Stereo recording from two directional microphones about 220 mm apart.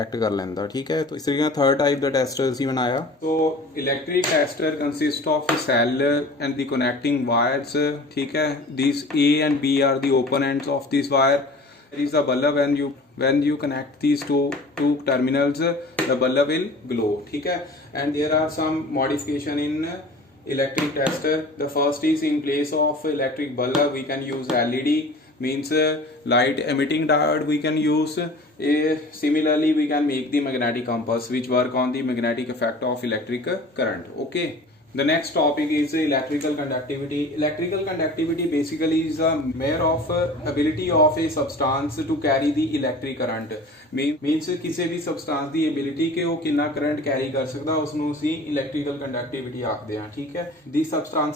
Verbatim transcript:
कर लेंदा, ठीक है। तो इस तरीके थर्ड टाइप का टेस्टर असीं बनाया। तो electric tester consist of cell and the connecting wires, ठीक है। This A and B are the open ends of this wire. There is a bulb when you when you connect these two two terminals, the bulb will glow, ठीक है। And there are some modification in electric tester. The first is in place of electric bulb we can use L E D, means uh, light emitting diode we can use. Uh, similarly we can make the magnetic compass which work on the magnetic effect of electric current, okay। The next topic is electrical conductivity. Electrical conductivity basically is a measure of ability of a substance to carry the electric current. Means किसी भी substance की ability के वो कितना current carry कर सकता है उसनों ਅਸੀਂ electrical conductivity आखते हैं, ठीक है। This substance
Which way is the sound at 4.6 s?
45° left (ahead or behind).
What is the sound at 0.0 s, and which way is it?
Speech, 15° left (ahead or behind).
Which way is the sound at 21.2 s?
40° left (ahead or behind).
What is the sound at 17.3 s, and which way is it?
Speech, 45° left (ahead or behind).